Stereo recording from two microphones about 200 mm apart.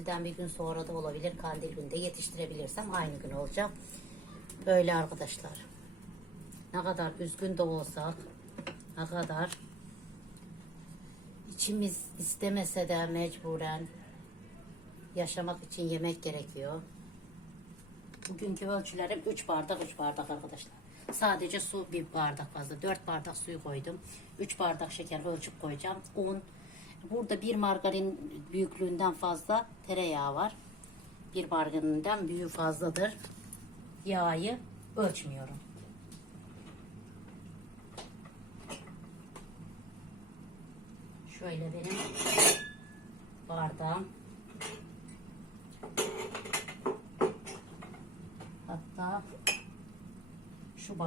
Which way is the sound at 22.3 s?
45° left (ahead or behind).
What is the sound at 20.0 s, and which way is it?
A woman's voice, 35° left (ahead or behind).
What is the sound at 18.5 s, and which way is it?
A woman's voice, 35° left (ahead or behind).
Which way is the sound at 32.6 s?
15° left (ahead or behind).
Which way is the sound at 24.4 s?
35° left (ahead or behind).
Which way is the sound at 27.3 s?
35° left (ahead or behind).